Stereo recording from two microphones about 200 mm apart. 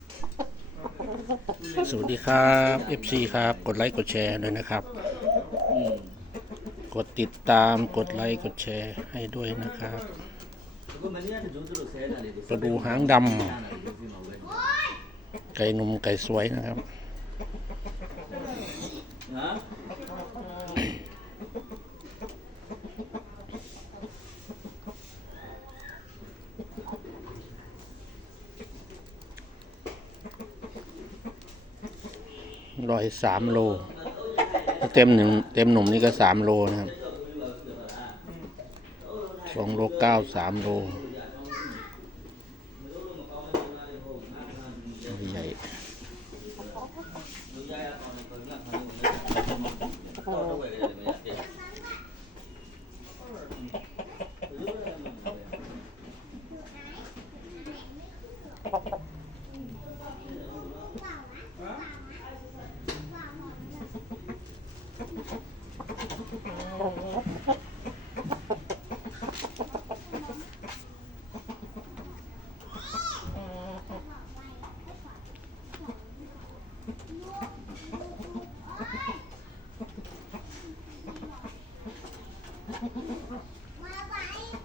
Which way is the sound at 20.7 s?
20° right (ahead or behind).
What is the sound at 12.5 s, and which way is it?
Speech, 10° right (ahead or behind).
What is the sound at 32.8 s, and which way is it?
A man's voice, 20° right (ahead or behind).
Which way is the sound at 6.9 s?
10° right (ahead or behind).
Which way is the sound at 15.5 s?
15° right (ahead or behind).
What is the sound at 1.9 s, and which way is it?
Speech, 10° right (ahead or behind).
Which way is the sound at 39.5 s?
20° right (ahead or behind).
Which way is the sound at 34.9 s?
20° right (ahead or behind).